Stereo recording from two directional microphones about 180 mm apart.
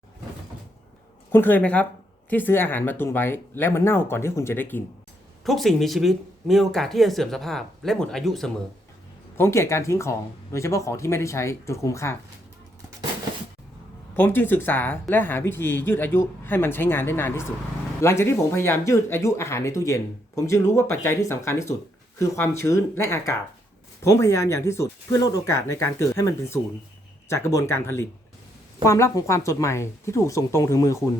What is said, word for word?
คุณเคยไหมครับที่ซื้ออาหารมาตุนไว้แล้วมันเน่าก่อนที่คุณจะได้กินทุกสิ่งมีชีวิตมีโอกาสที่จะเสื่อมสภาพและหมดอายุเสมอผมเกลียดการทิ้งของโดยเฉพาะของที่ไม่ได้ใช้จนคุ้มค่าผมจึงศึกษาและหาวิธียืดอายุให้มันใช้งานได้นานที่สุดหลังจากที่ผมพยายามยืดอายุอาหารในตู้เย็นผมจึงรู้ว่าปัจจัยที่สำคัญที่สุดคือความชื้นและอากาศผมพยายามอย่างที่สุดเพื่อลดโอกาสในการเกิดให้มันเป็นศูนย์จากกระบวนการผลิตความลับของความสดใหม่ที่ถูกส่งตรงถึงมือคุณ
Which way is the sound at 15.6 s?
10° left (ahead or behind).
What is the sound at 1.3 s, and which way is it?
Speech, 10° left (ahead or behind).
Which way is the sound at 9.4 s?
15° left (ahead or behind).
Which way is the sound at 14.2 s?
10° left (ahead or behind).